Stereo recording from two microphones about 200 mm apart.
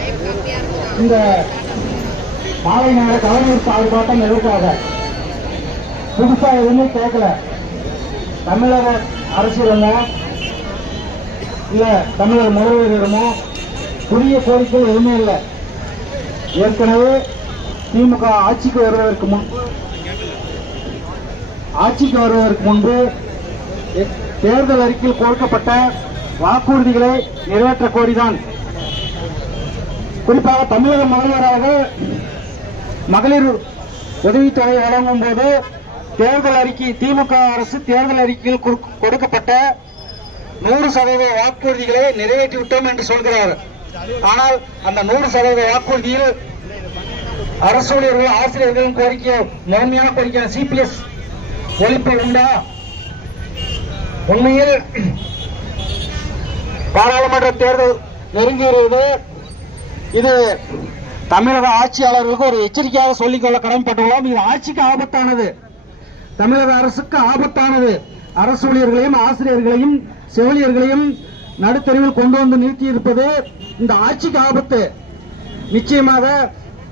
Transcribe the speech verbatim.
இந்த மாலை நேர கவர்னர் ஆர்ப்பாட்டம் எதற்காக? புதுசா எதுவுமே கேட்கல. தமிழக அரசிடமோ இல்ல தமிழக முதல்வரிடமோ புதிய கோரிக்கை எதுவுமே இல்லை. ஏற்கனவே திமுக ஆட்சிக்கு வருவதற்கு முன்பு ஆட்சிக்கு வருவதற்கு முன்பு தேர்தல் அறிக்கையில் கொடுக்கப்பட்ட வாக்குறுதிகளை நிறைவேற்ற கோரிதான். குறிப்பாக தமிழக முதல்வராக மகளிர் உதவித்தொகை வழங்கும் போது தேர்தல் அறிக்கை திமுக அரசு தேர்தல் அறிக்கையில் கொடுக்கப்பட்ட நூறு சதவீத வாக்குறுதிகளை நிறைவேற்றிவிட்டோம் என்று சொல்கிறார். ஆனால் அந்த நூறு சதவீத வாக்குறுதியில் அரசு ஊழியர்கள் ஆசிரியர்களும் கோரிக்கை முதன்மையான கோரிக்கை சிபிஎஸ் ஒழிப்பு உண்டா? உண்மையில் பாராளுமன்ற தேர்தல் நெருங்குகிறது. இது தமிழக ஆட்சியாளர்களுக்கு ஒரு எச்சரிக்கையாக சொல்லிக்கொள்ள கடமைப்பட்டுள்ளோம். இது ஆட்சிக்கு ஆபத்தானது, தமிழக அரசுக்கு ஆபத்தானது. அரசு ஊழியர்களையும் ஆசிரியர்களையும் செவிலியர்களையும் நடுத்தருவில் கொண்டு வந்து நிறுத்தி இருப்பது இந்த ஆட்சிக்கு ஆபத்து. நிச்சயமாக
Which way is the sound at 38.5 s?
50° right (ahead or behind).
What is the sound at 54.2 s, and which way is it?
A man's voice, 50° right (ahead or behind).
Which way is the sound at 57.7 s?
15° left (ahead or behind).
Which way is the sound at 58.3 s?
25° left (ahead or behind).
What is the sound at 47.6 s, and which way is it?
A man's voice, 60° right (ahead or behind).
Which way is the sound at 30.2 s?
25° right (ahead or behind).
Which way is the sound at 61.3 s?
5° right (ahead or behind).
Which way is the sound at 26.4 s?
10° right (ahead or behind).